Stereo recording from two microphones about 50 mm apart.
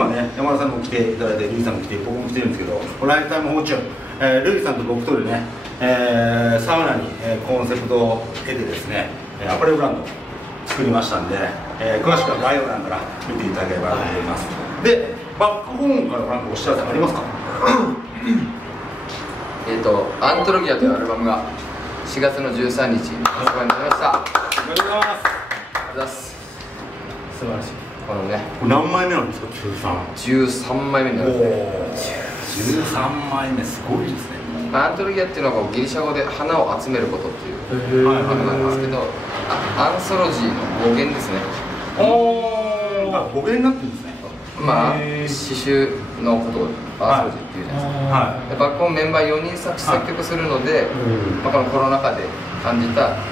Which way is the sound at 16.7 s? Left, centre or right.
Centre.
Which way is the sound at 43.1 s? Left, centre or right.
Centre.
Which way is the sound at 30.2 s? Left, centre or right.
Centre.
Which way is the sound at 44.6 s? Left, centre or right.
Centre.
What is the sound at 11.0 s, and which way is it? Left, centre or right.
A man's voice, centre.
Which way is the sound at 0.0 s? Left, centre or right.
Centre.